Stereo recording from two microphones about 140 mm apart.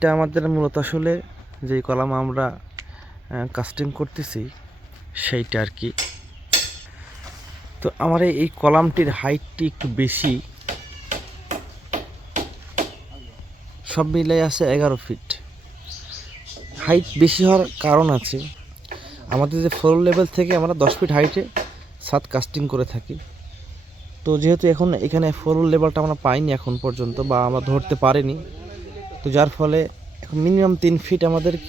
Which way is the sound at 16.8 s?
10° right (ahead or behind).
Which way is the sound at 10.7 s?
60° right (ahead or behind).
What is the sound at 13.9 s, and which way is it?
Speech, 5° right (ahead or behind).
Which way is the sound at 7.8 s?
10° right (ahead or behind).